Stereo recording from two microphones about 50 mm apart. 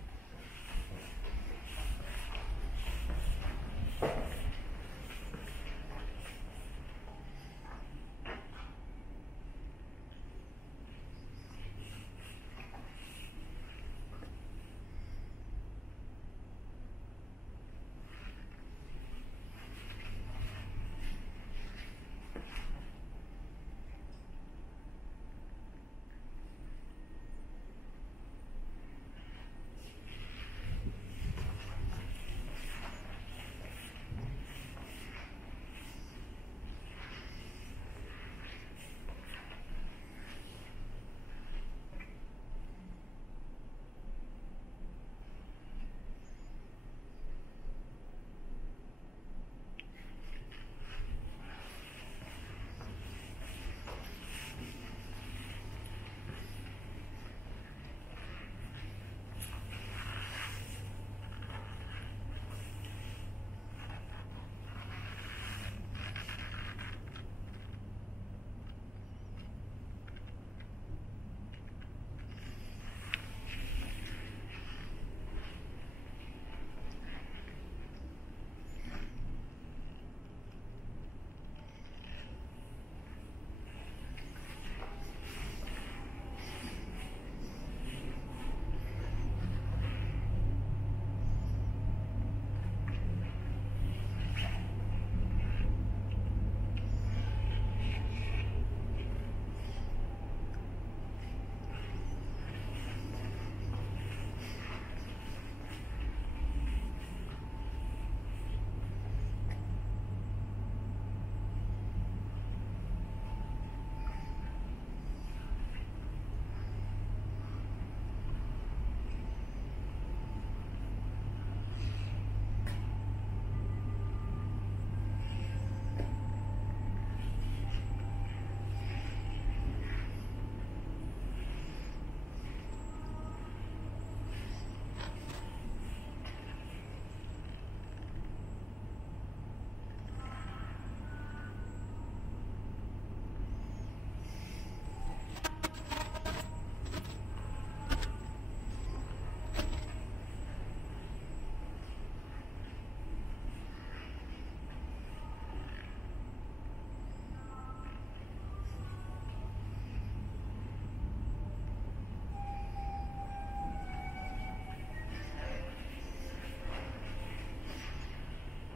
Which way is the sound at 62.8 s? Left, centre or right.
Left.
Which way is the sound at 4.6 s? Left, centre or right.
Centre.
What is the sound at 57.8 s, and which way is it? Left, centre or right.
Vehicle, left.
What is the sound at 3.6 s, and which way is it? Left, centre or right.
Walk, centre.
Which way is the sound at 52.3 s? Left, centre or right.
Centre.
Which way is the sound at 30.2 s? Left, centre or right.
Left.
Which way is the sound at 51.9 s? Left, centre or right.
Centre.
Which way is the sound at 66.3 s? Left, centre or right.
Left.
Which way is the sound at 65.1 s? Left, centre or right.
Left.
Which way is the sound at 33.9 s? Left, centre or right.
Centre.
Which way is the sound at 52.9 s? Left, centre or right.
Centre.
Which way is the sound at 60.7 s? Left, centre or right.
Centre.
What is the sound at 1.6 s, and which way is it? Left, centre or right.
Shuffle, left.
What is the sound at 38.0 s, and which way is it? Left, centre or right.
Vehicle, left.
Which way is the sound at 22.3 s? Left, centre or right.
Left.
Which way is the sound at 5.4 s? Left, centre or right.
Left.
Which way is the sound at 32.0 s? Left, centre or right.
Left.